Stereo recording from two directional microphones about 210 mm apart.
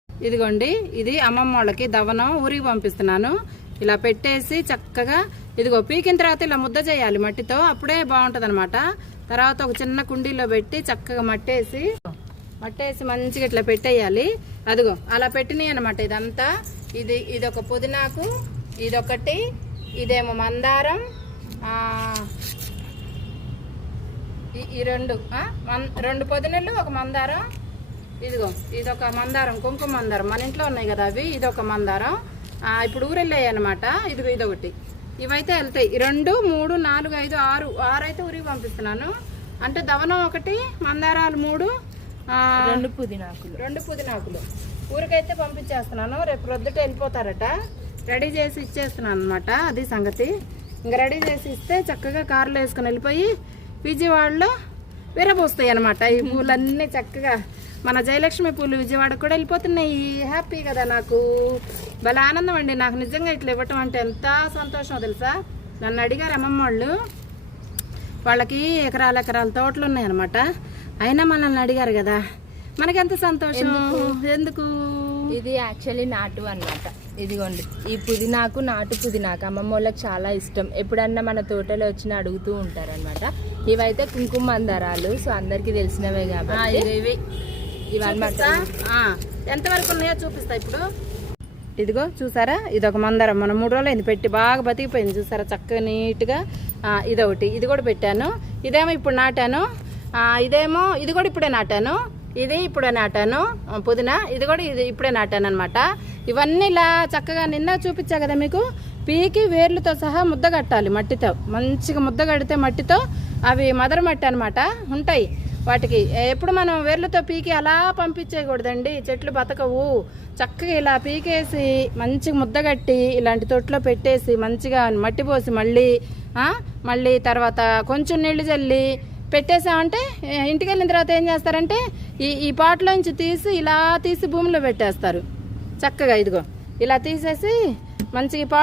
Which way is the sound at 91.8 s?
5° left (ahead or behind).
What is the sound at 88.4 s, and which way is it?
Speech, 55° left (ahead or behind).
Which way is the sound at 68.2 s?
60° left (ahead or behind).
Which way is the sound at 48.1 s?
50° left (ahead or behind).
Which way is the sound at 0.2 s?
50° left (ahead or behind).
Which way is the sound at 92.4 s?
Centre (ahead or behind).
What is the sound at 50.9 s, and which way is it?
A woman's voice, 45° left (ahead or behind).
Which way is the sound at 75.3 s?
15° right (ahead or behind).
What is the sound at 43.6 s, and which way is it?
Speech, 40° left (ahead or behind).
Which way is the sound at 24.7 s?
40° left (ahead or behind).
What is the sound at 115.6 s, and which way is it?
A woman's voice, 5° right (ahead or behind).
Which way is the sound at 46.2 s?
30° left (ahead or behind).